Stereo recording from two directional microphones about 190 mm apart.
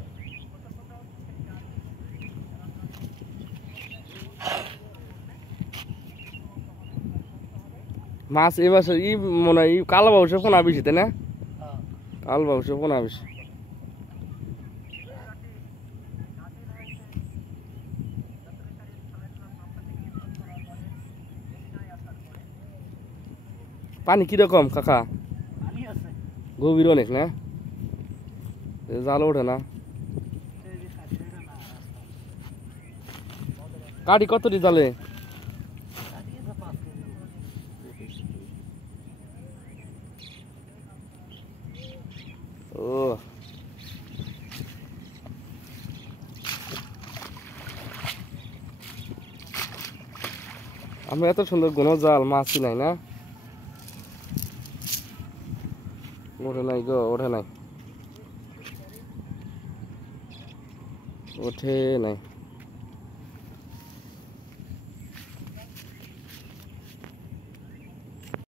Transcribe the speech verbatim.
মাছ এবছর ই মনে হয় কালো বাউসে পোনা বেশি তাই না? কালো বাউসে পোনা বেশি। পানি কিরকম কাকা? গভীর অনেক না, জাল ওঠে না। কাটি কতটি জালে? ও আমি এত সুন্দর ঘন জাল মাছই নাই না, ওঠে নাই গো, ওঠে নাই, ওঠে নাই।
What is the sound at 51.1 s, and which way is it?
Speech, 15° left (ahead or behind).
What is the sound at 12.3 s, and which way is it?
Speech, 15° left (ahead or behind).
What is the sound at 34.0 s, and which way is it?
Speech, 25° left (ahead or behind).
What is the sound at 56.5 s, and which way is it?
Speech, 15° left (ahead or behind).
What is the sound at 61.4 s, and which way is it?
Speech, 20° left (ahead or behind).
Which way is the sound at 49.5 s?
15° left (ahead or behind).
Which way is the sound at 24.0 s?
15° left (ahead or behind).